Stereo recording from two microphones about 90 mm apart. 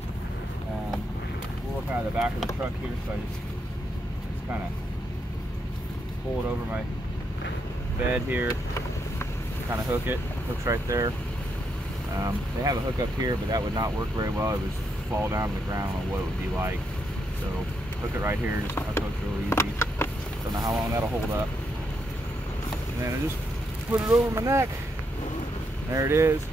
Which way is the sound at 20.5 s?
35° right (ahead or behind).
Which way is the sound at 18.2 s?
25° right (ahead or behind).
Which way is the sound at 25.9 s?
30° right (ahead or behind).